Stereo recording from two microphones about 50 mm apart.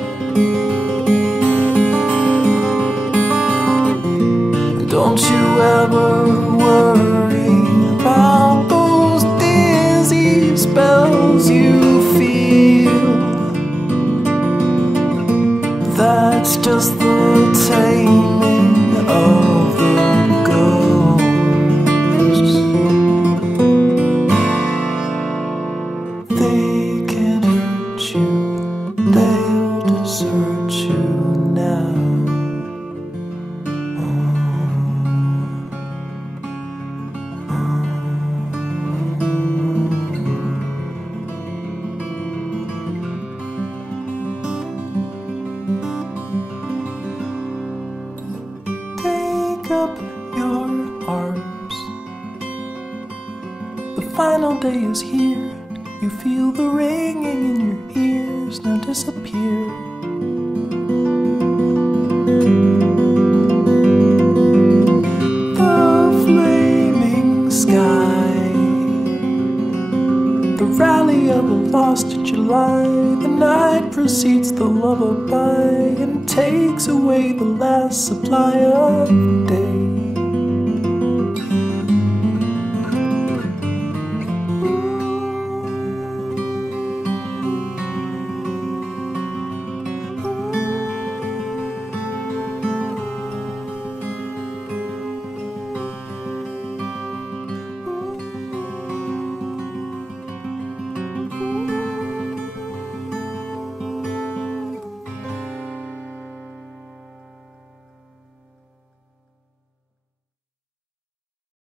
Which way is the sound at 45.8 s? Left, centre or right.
Centre.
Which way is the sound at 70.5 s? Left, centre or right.
Centre.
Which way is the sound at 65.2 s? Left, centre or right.
Centre.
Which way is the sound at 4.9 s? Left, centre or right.
Centre.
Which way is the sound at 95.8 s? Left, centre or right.
Centre.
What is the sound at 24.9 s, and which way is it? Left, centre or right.
Music, centre.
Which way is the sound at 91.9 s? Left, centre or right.
Left.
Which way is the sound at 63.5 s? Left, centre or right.
Centre.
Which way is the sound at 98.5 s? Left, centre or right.
Left.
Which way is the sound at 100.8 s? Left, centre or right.
Centre.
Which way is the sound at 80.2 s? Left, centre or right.
Centre.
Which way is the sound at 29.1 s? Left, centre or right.
Centre.